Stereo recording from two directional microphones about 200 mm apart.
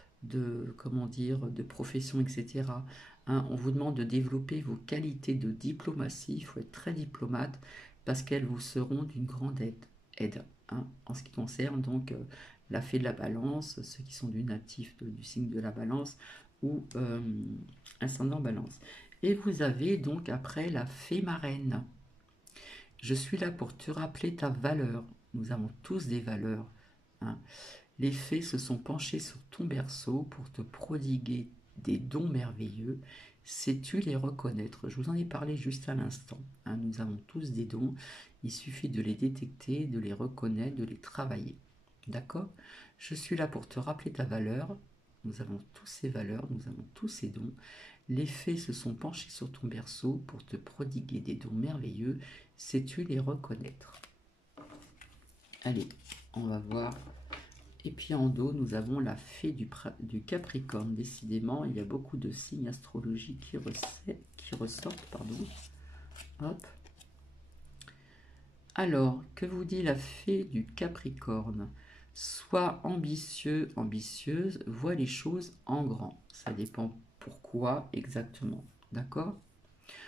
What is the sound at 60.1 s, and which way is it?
Speech, 10° left (ahead or behind).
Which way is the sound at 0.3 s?
Centre (ahead or behind).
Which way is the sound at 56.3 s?
20° left (ahead or behind).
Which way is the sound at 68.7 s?
5° left (ahead or behind).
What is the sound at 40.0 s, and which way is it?
Speech, centre (ahead or behind).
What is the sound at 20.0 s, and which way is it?
Speech, 5° left (ahead or behind).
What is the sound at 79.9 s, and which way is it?
Whispering, 5° left (ahead or behind).